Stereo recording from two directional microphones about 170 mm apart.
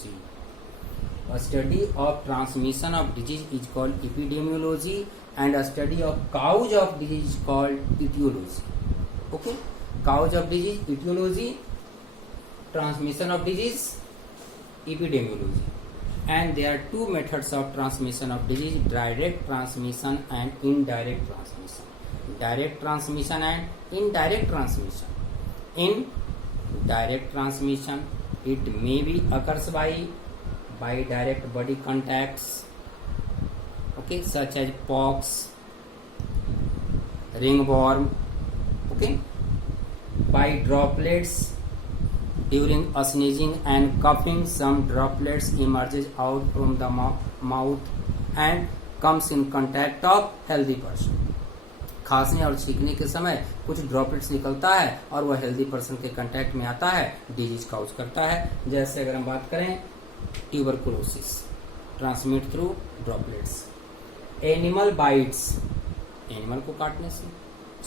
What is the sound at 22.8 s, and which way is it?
A man's voice, 25° left (ahead or behind).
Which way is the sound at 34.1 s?
30° left (ahead or behind).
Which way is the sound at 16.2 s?
45° left (ahead or behind).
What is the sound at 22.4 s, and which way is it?
Speech, 25° left (ahead or behind).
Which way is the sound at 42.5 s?
30° left (ahead or behind).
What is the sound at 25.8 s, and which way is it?
A man's voice, 20° left (ahead or behind).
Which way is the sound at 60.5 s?
35° left (ahead or behind).